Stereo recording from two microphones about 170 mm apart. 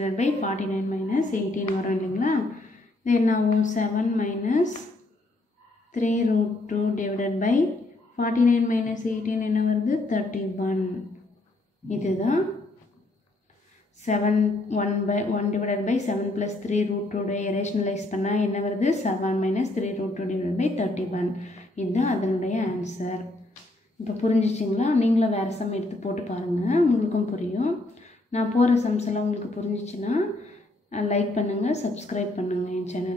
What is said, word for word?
by forty-nine minus eighteen வரும் இல்லைங்களா. இது என்ன ஆகும்? seven minus three root two divided by forty-nine minus eighteen என்ன வருது? thirty-one. இதுதான் seven one by one divided by seven plus three root two rationalize பண்ணா என்ன வருது? seven minus three root two divided by thirty-one. இதுதான் அதனுடைய answer. இப்போ புரிஞ்சிச்சிங்களா? நீங்களும் வேறு சம் எடுத்து போட்டு பாருங்கள், உங்களுக்கும் புரியும். நான் போகிற சம்ஸ் எல்லாம் உங்களுக்கு புரிஞ்சிச்சுன்னா லைக் பண்ணுங்கள், சப்ஸ்கிரைப் பண்ணுங்கள் என் சேனல்.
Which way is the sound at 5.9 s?
45° left (ahead or behind).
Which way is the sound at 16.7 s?
45° left (ahead or behind).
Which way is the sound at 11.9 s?
45° left (ahead or behind).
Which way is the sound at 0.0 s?
45° left (ahead or behind).